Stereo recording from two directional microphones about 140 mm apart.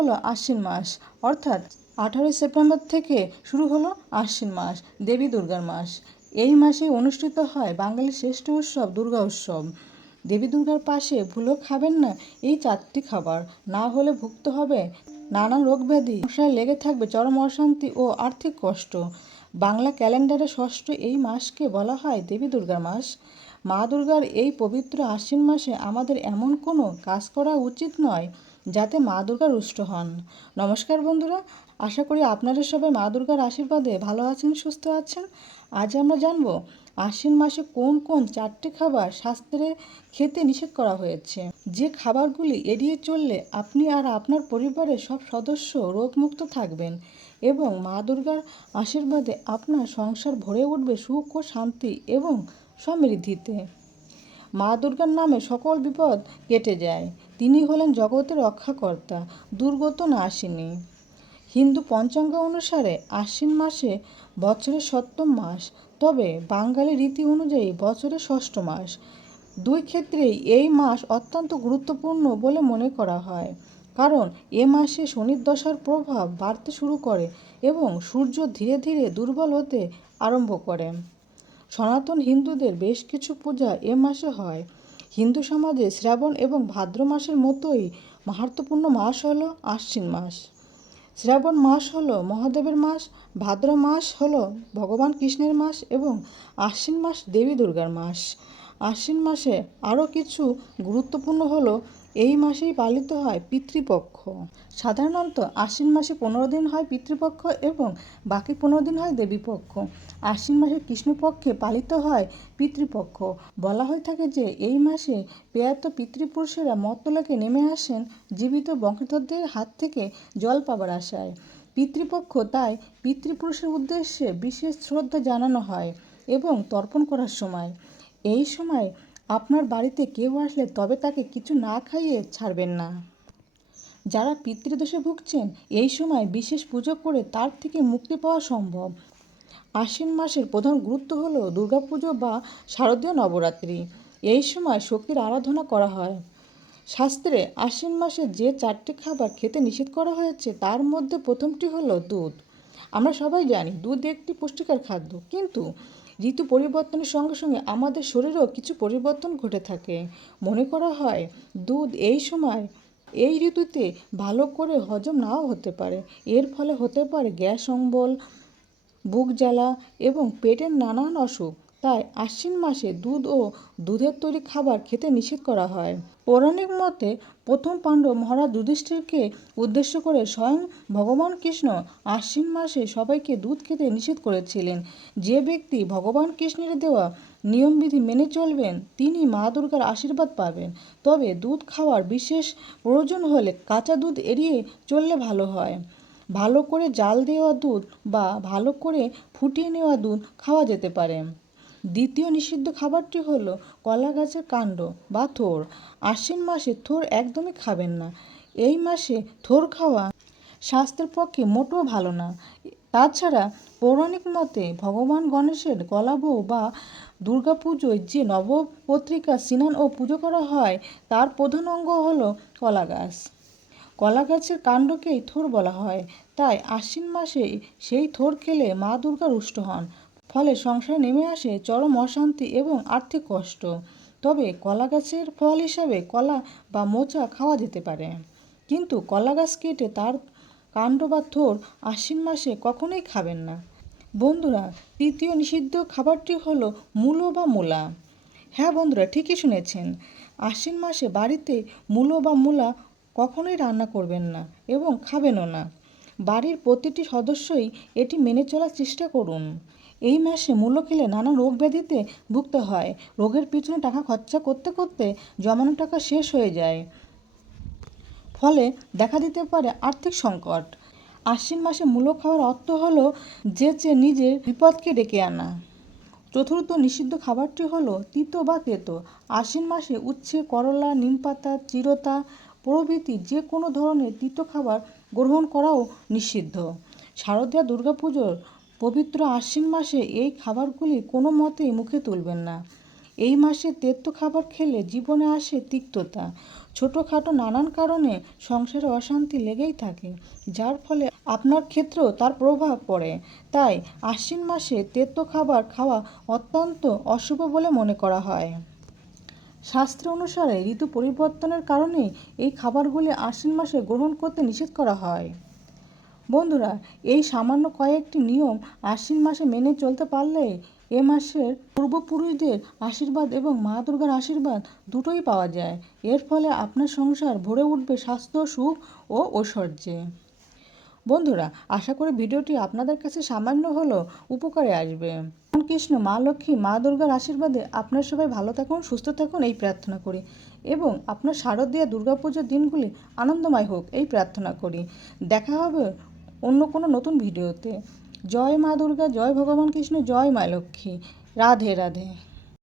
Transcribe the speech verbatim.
হলো আশ্বিন মাস, অর্থাৎ আঠারোই সেপ্টেম্বর থেকে শুরু হলো আশ্বিন মাস, দেবী দুর্গার মাস। এই মাসে অনুষ্ঠিত হয় বাঙালির শ্রেষ্ঠ উৎসব দুর্গা উৎসব। দেবী দুর্গার পাশে ভুলেও খাবেন না এই চারটি খাবার, না হলে ভুগতে হবে নানান রোগ ব্যাধি, সংসারে লেগে থাকবে চরম অশান্তি ও আর্থিক কষ্ট। বাংলা ক্যালেন্ডারে ষষ্ঠ এই মাসকে বলা হয় দেবী দুর্গার মাস। মা দুর্গার এই পবিত্র আশ্বিন মাসে আমাদের এমন কোনো কাজ করা উচিত নয় যাতে মা দুর্গা রুষ্ট হন। নমস্কার বন্ধুরা, আশা করি আপনারা সবাই মা দুর্গার আশীর্বাদে ভালো আছেন, সুস্থ আছেন। আজ আমরা জানব আশ্বিন মাসে কোন কোন চারটি খাবার শাস্ত্রে খেতে নিষেধ করা হয়েছে, যে খাবারগুলি এড়িয়ে চললে আপনি আর আপনার পরিবারের সব সদস্য রোগমুক্ত থাকবেন এবং মা দুর্গার আশীর্বাদে আপনার সংসার ভরে উঠবে সুখ ও শান্তি এবং সমৃদ্ধিতে। মা দুর্গার নামে সকল বিপদ কেটে যায়। তিনি হলেন জগতের রক্ষাকর্তা, দুর্গত নাশিনী। হিন্দু পঞ্চাঙ্গ অনুসারে আশ্বিন মাসে বছরের সপ্তম মাস, তবে বাঙালি রীতি অনুযায়ী বছরের ষষ্ঠ মাস। দুই ক্ষেত্রেই এই মাস অত্যন্ত গুরুত্বপূর্ণ বলে মনে করা হয়, কারণ এ মাসে শনির দশার প্রভাব বাড়তে শুরু করে এবং সূর্য ধীরে ধীরে দুর্বল হতে আরম্ভ করে। সনাতন হিন্দুদের বেশ কিছু পূজা এ মাসে হয়। হিন্দু সমাজে শ্রাবণ এবং ভাদ্র মাসের মতোই মাহাত্ম্যপূর্ণ মাস হলো আশ্বিন মাস। শ্রাবণ মাস হলো মহাদেবের মাস, ভাদ্র মাস হলো ভগবান কৃষ্ণের মাস এবং আশ্বিন মাস দেবী দুর্গার মাস। আশ্বিন মাসে আরও কিছু গুরুত্বপূর্ণ হলো এই মাসেই পালিত হয় পিতৃপক্ষ। সাধারণত আশ্বিন মাসে পনেরো দিন হয় পিতৃপক্ষ এবং বাকি পনেরো দিন হয় দেবীপক্ষ। আশ্বিন মাসে কৃষ্ণপক্ষে পালিত হয় পিতৃপক্ষ। বলা হয়ে থাকে যে এই মাসে প্রয়াত পিতৃপুরুষেরা মর্তলোকে নেমে আসেন জীবিত বংশধরদের হাত থেকে জল পাবার আশায়। পিতৃপক্ষ তাই পিতৃপুরুষের উদ্দেশ্যে বিশেষ শ্রদ্ধা জানানো হয় এবং তর্পণ করার সময়। এই সময় আপনার বাড়িতে কেউ আসলে তবে তাকে কিছু না খাইয়ে ছাড়বেন না। যারা পিতৃদোষে ভুগছেন এই সময় বিশেষ পুজো করে তার থেকে মুক্তি পাওয়া সম্ভব। আশ্বিন মাসের প্রধান গুরুত্ব হলো দুর্গাপুজো বা শারদীয় নবরাত্রি। এই সময় শক্তির আরাধনা করা হয়। শাস্ত্রে আশ্বিন মাসে যে চারটি খাবার খেতে নিষেধ করা হয়েছে তার মধ্যে প্রথমটি হলো দুধ। আমরা সবাই জানি দুধ একটি পুষ্টিকর খাদ্য, কিন্তু ঋতু পরিবর্তনের সঙ্গে সঙ্গে আমাদের শরীরেও কিছু পরিবর্তন ঘটে থাকে। মনে করা হয় দুধ এই সময় এই ঋতুতে ভালো করে হজম নাও হতে পারে। এর ফলে হতে পারে গ্যাস অম্বল, বুক জ্বালা এবং পেটের নানান অসুখ। তাই আশ্বিন মাসে দুধ ও দুধের তৈরি খাবার খেতে নিষেধ করা হয়। পৌরাণিক মতে প্রথম পাণ্ডব মহারাজ যুধিষ্ঠিরকে উদ্দেশ্য করে স্বয়ং ভগবান কৃষ্ণ আশ্বিন মাসে সবাইকে দুধ খেতে নিষেধ করেছিলেন। যে ব্যক্তি ভগবান কৃষ্ণের দেওয়া নিয়মবিধি মেনে চলবেন তিনি মা দুর্গার আশীর্বাদ পাবেন। তবে দুধ খাওয়ার বিশেষ প্রয়োজন হলে কাঁচা দুধ এড়িয়ে চললে ভালো হয়। ভালো করে জাল দেওয়া দুধ বা ভালো করে ফুটিয়ে নেওয়া দুধ খাওয়া যেতে পারে। দ্বিতীয় নিষিদ্ধ খাবারটি হলো কলা গাছের কাণ্ড বা থোড়। আশ্বিন মাসে থোড় একদমই খাবেন না। এই মাসে থোড় খাওয়া স্বাস্থ্যের পক্ষে মোটেও ভালো না। তাছাড়া পৌরাণিক মতে ভগবান গণেশের গলাবউ বা দুর্গাপুজোয় যে নবপত্রিকা স্নান ও পুজো করা হয় তার প্রধান অঙ্গ হলো কলা গাছ। কলা গাছের কাণ্ডকেই থোড় বলা হয়। তাই আশ্বিন মাসে সেই থোড় খেলে মা দুর্গা রুষ্ট হন। ফলে সংসারে নেমে আসে চরম অশান্তি এবং আর্থিক কষ্ট। তবে কলা গাছের ফল হিসাবে কলা বা মোচা খাওয়া যেতে পারে, কিন্তু কলা গাছ কেটে তার কাণ্ড বা থোড় আশ্বিন মাসে কখনোই খাবেন না। বন্ধুরা, তৃতীয় নিষিদ্ধ খাবারটি হলো মূলো বা মূলা। হ্যাঁ বন্ধুরা, ঠিকই শুনেছেন। আশ্বিন মাসে বাড়িতে মূলো বা মূলা কখনোই রান্না করবেন না এবং খাবেনও না। বাড়ির প্রতিটি সদস্যই এটি মেনে চলার চেষ্টা করুন। এই মাসে মূলো খেলে নানা রোগ ব্যাধিতে ভুগতে হয়। রোগের পিছনে টাকা খরচা করতে করতে জমানো টাকা শেষ হয়ে যায়, ফলে দেখা দিতে পারে আর্থিক সংকট। আশ্বিন মাসে মূলো খাওয়ার অর্থ হলো যেচে নিজের বিপদকে ডেকে আনা। চতুর্থ নিষিদ্ধ খাবারটি হলো তিতো বা তেতো। আশ্বিন মাসে উচ্ছে, করলা, নিমপাতা, চিরতা প্রভৃতি যে কোনো ধরনের তিতো খাবার গ্রহণ করাও নিষিদ্ধ। শারদীয়া দুর্গাপুজোর পবিত্র আশ্বিন মাসে এই খাবারগুলি কোনো মতেই মুখে তুলবেন না। এই মাসে তেতো খাবার খেলে জীবনে আসে তিক্ততা। ছোটোখাটো নানান কারণে সংসারে অশান্তি লেগেই থাকে, যার ফলে আপনার ক্ষেত্রেও তার প্রভাব পড়ে। তাই আশ্বিন মাসে তেতো খাবার খাওয়া অত্যন্ত অশুভ বলে মনে করা হয়। শাস্ত্র অনুসারে ঋতু পরিবর্তনের কারণে এই খাবারগুলি আশ্বিন মাসে গ্রহণ করতে নিষেধ করা হয়। বন্ধুরা, এই সামান্য কয়েকটি নিয়ম আশ্বিন মাসে মেনে চলতে পারলে এ মাসের পূর্বপুরুষদের আশীর্বাদ এবং মা দুর্গার আশীর্বাদ দুটোই পাওয়া যায়। এর ফলে আপনার সংসার ভরে উঠবে স্বাস্থ্য, সুখ ও ঐশ্বর্যে। বন্ধুরা, আশা করি ভিডিওটি আপনাদের কাছে সামান্য হলেও উপকারে আসবে। কৃষ্ণ, মা লক্ষ্মী, মা দুর্গার আশীর্বাদে আপনার সবাই ভালো থাকুন, সুস্থ থাকুন এই প্রার্থনা করি এবং আপনার শারদীয়া দুর্গাপুজোর দিনগুলি আনন্দময় হোক এই প্রার্থনা করি। দেখা হবে অন্য কোনো নতুন ভিডিওতে। জয় মা দুর্গা, জয় ভগবান কৃষ্ণ, জয় মা লক্ষ্মী। রাধে রাধে।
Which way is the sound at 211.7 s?
30° right (ahead or behind).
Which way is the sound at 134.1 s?
40° right (ahead or behind).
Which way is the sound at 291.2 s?
20° right (ahead or behind).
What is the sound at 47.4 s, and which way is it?
Speech, 35° right (ahead or behind).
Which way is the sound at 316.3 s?
20° right (ahead or behind).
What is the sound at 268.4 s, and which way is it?
Speech, 30° right (ahead or behind).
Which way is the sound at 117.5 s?
25° right (ahead or behind).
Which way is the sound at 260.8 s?
35° right (ahead or behind).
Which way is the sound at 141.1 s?
25° right (ahead or behind).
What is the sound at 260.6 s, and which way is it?
Speech, 25° right (ahead or behind).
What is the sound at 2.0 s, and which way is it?
A woman's voice, 35° right (ahead or behind).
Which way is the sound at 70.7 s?
30° right (ahead or behind).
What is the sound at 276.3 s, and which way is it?
Speech, 25° right (ahead or behind).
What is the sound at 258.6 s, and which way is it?
Speech, 45° right (ahead or behind).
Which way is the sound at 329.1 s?
20° right (ahead or behind).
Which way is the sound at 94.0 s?
35° right (ahead or behind).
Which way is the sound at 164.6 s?
35° right (ahead or behind).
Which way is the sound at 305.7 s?
35° right (ahead or behind).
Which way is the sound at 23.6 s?
35° right (ahead or behind).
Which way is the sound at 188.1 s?
35° right (ahead or behind).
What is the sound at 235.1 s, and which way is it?
Speech, 40° right (ahead or behind).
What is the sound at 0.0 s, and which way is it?
A woman's voice, 25° right (ahead or behind).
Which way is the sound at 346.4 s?
15° right (ahead or behind).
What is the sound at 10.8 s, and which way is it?
Speech, 40° right (ahead or behind).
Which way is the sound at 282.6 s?
25° right (ahead or behind).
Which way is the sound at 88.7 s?
25° right (ahead or behind).